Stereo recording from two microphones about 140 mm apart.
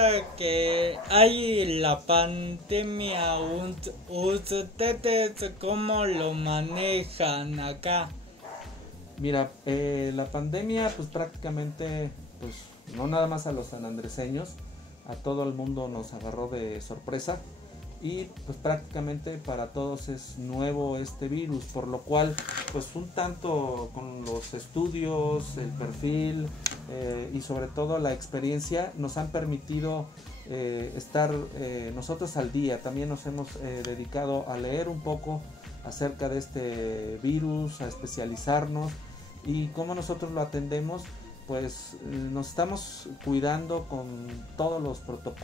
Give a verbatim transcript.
que hay la pandemia, ¿ustedes cómo lo manejan acá? Mira, eh, la pandemia pues prácticamente, pues no nada más a los sanandreseños, a todo el mundo nos agarró de sorpresa y pues prácticamente para todos es nuevo este virus, por lo cual pues un tanto con los estudios, el perfil eh, y sobre todo la experiencia nos han permitido eh, estar eh, nosotros al día. También nos hemos eh, dedicado a leer un poco acerca de este virus, a especializarnos y cómo nosotros lo atendemos, pues nos estamos cuidando con todos los protocolos.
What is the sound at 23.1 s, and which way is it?
Speech, 40° left (ahead or behind).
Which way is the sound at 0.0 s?
45° right (ahead or behind).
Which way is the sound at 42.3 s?
30° left (ahead or behind).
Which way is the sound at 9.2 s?
35° left (ahead or behind).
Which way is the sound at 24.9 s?
40° left (ahead or behind).